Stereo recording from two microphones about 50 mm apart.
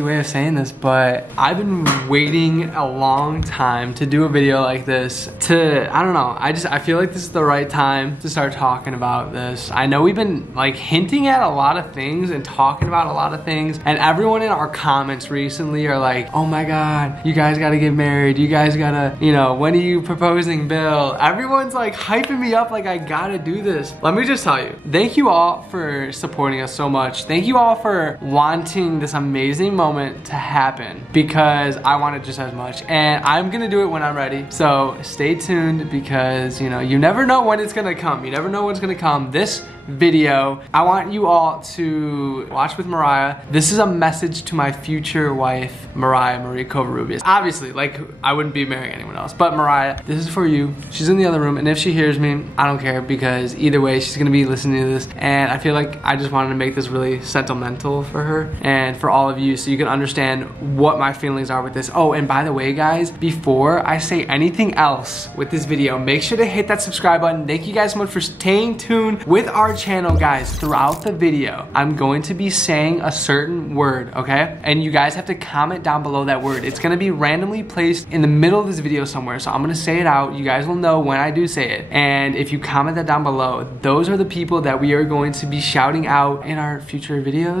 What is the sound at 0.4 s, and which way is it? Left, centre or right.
Speech, right.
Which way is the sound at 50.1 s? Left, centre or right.
Centre.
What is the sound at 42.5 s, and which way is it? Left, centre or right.
Speech, centre.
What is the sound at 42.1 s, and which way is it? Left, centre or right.
Speech, centre.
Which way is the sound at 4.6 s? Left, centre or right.
Centre.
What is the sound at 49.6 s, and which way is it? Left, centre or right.
Speech, centre.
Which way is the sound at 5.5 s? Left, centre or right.
Right.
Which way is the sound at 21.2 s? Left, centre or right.
Centre.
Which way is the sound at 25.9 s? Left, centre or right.
Centre.